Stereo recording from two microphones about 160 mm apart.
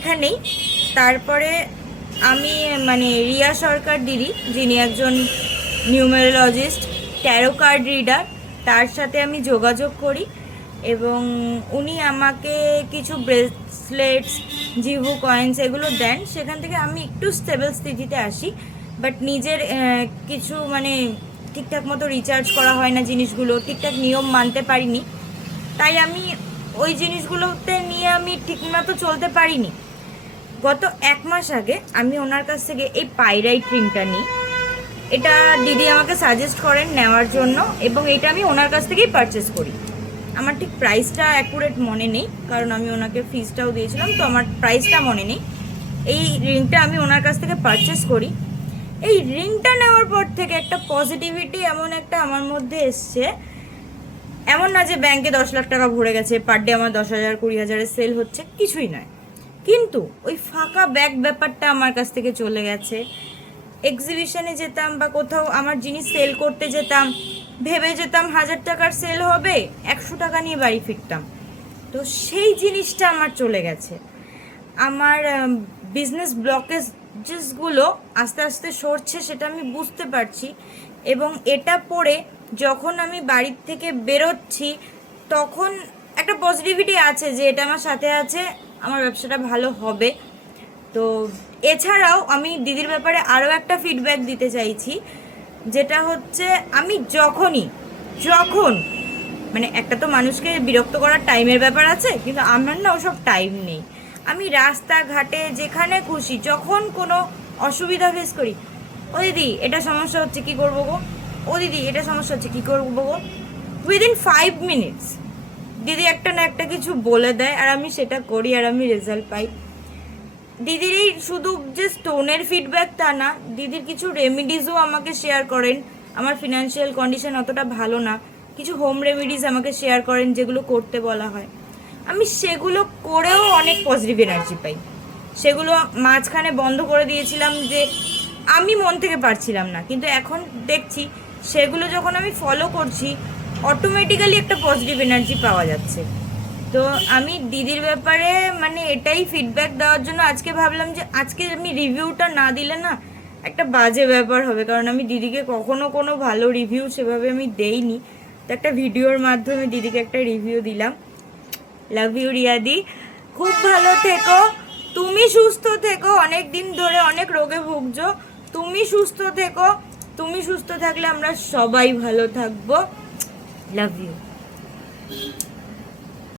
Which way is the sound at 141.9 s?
60° right (ahead or behind).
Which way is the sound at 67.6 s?
10° right (ahead or behind).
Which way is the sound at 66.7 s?
65° right (ahead or behind).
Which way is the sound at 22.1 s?
10° right (ahead or behind).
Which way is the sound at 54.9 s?
10° right (ahead or behind).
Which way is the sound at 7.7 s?
10° right (ahead or behind).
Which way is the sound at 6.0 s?
55° right (ahead or behind).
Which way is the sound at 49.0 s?
10° right (ahead or behind).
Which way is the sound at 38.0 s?
15° right (ahead or behind).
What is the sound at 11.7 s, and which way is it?
A woman's voice, 15° right (ahead or behind).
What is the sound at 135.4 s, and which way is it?
A woman's voice, 10° right (ahead or behind).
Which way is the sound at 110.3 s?
15° right (ahead or behind).